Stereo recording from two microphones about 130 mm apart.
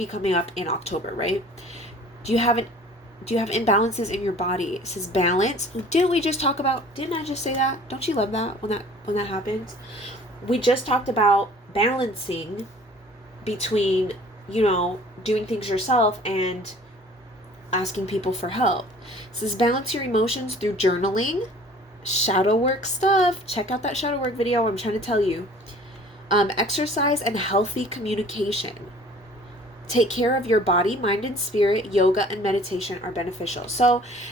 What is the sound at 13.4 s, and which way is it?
Speech, 55° left (ahead or behind).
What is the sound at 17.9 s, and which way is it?
Speech, 55° left (ahead or behind).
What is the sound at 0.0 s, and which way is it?
A woman's voice, 60° left (ahead or behind).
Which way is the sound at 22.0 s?
60° left (ahead or behind).